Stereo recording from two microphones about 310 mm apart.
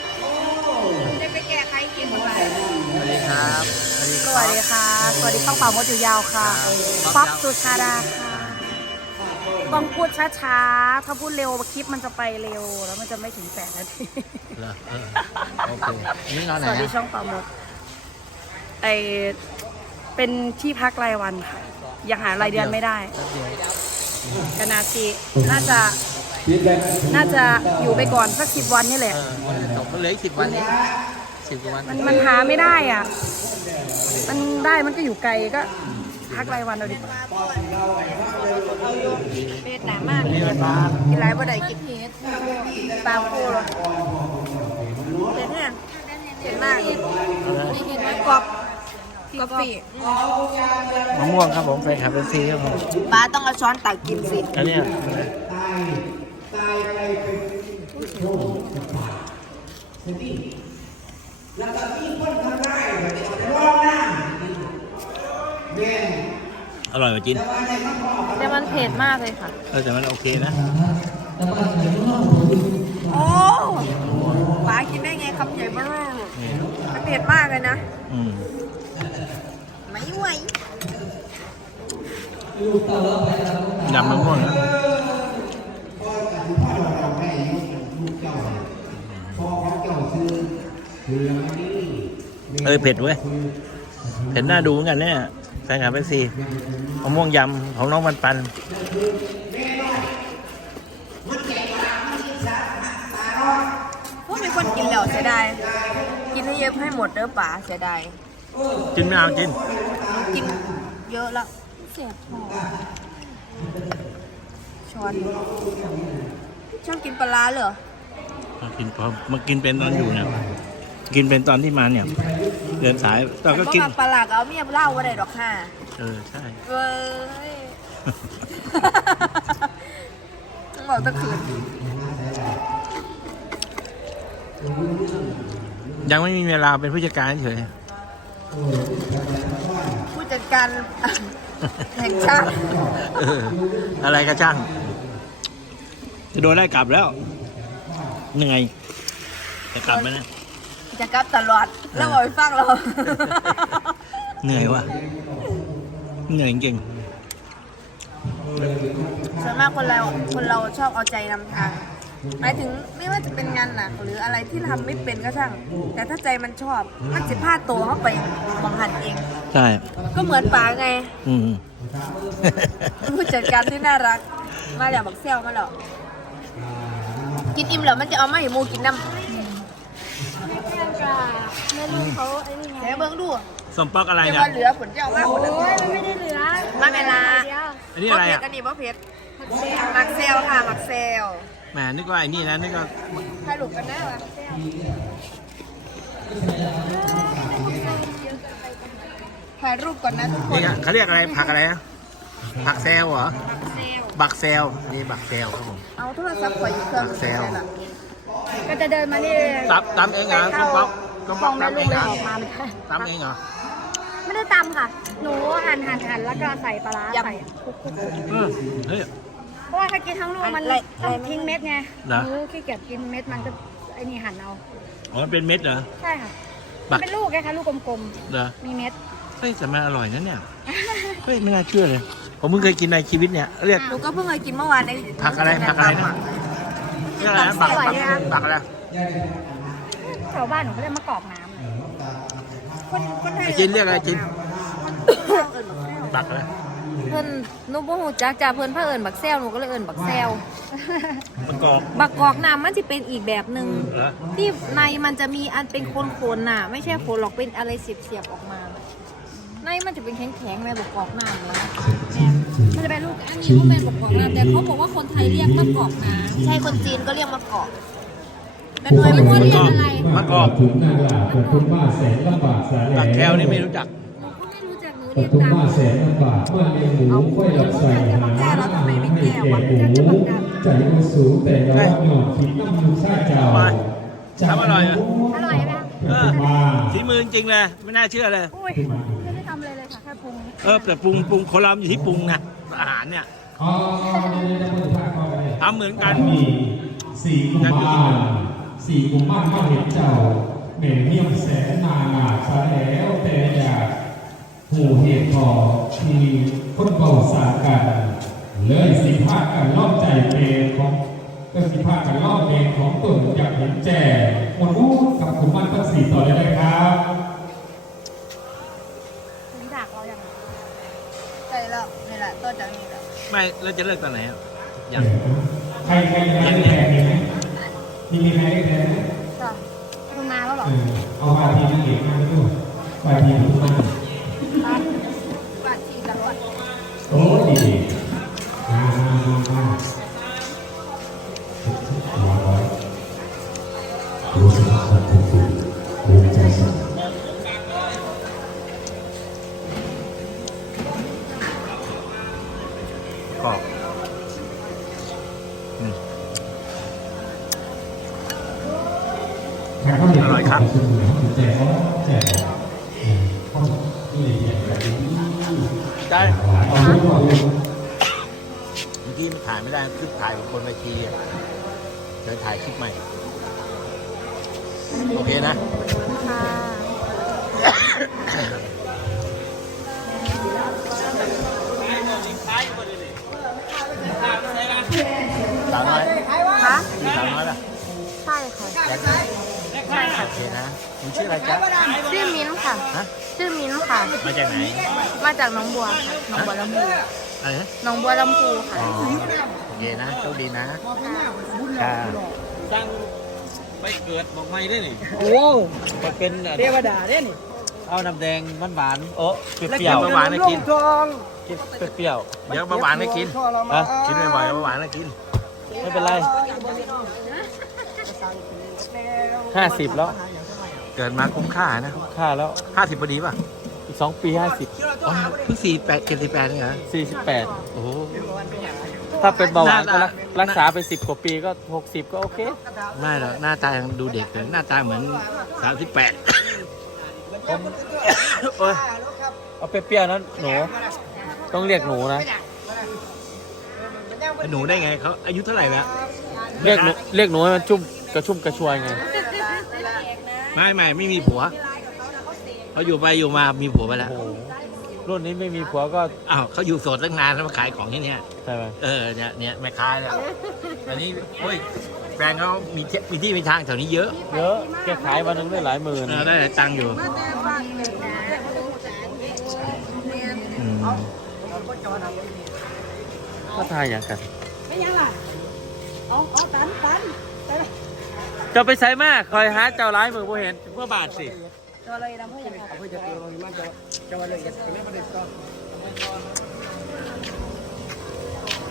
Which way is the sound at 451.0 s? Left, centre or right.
Left.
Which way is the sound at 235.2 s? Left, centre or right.
Centre.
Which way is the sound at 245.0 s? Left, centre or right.
Centre.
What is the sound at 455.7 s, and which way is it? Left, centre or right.
Speech, centre.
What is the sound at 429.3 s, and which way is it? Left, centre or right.
A man's voice, centre.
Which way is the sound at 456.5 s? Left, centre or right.
Centre.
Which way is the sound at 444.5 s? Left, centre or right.
Centre.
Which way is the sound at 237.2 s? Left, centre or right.
Centre.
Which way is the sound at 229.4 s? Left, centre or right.
Centre.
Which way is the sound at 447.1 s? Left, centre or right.
Centre.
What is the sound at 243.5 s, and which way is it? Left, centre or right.
Speech, centre.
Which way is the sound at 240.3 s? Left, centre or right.
Centre.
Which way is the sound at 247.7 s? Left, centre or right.
Centre.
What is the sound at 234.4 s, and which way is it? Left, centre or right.
Speech, centre.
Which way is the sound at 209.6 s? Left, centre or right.
Centre.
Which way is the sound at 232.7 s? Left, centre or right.
Centre.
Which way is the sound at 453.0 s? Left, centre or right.
Left.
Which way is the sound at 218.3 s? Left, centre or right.
Centre.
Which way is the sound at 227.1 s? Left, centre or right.
Centre.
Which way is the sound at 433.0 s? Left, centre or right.
Centre.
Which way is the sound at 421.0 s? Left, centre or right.
Centre.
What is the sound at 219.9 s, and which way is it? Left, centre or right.
A woman's voice, centre.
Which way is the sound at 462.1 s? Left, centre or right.
Centre.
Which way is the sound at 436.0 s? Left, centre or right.
Centre.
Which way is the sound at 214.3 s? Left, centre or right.
Centre.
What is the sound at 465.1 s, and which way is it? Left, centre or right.
A man's voice, centre.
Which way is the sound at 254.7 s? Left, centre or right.
Centre.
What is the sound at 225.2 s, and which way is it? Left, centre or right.
A man's voice, left.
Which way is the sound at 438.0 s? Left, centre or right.
Centre.